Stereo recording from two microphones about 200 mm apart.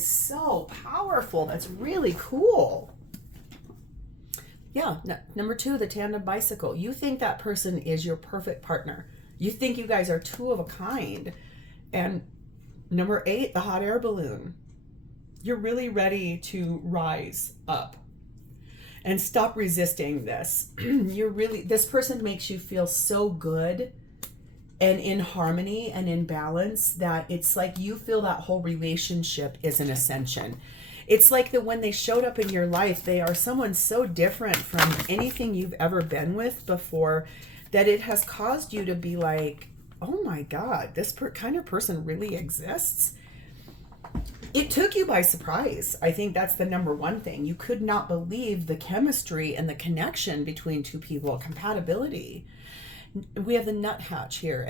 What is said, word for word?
So powerful. That's really cool. Yeah. No, number two, the tandem bicycle. You think that person is your perfect partner. You think you guys are two of a kind. And number eight, the hot air balloon. You're really ready to rise up and stop resisting this. You're really, this person makes you feel so good and in harmony and in balance that it's like you feel that whole relationship is an ascension. It's like that when they showed up in your life, they are someone so different from anything you've ever been with before that it has caused you to be like, oh my God, this per- kind of person really exists. It took you by surprise. I think that's the number one thing. You could not believe the chemistry and the connection between two people, compatibility. We have the nuthatch here.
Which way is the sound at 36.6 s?
30° right (ahead or behind).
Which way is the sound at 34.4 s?
5° right (ahead or behind).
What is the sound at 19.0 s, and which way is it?
Speech, 35° right (ahead or behind).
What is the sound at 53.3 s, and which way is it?
Speech, 30° right (ahead or behind).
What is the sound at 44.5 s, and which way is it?
Speech, 30° right (ahead or behind).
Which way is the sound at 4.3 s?
35° right (ahead or behind).